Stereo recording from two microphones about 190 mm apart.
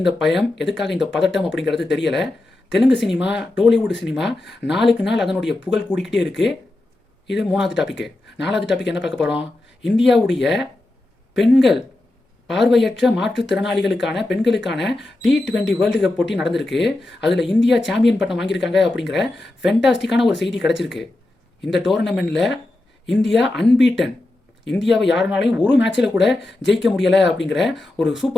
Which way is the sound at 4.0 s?
Centre (ahead or behind).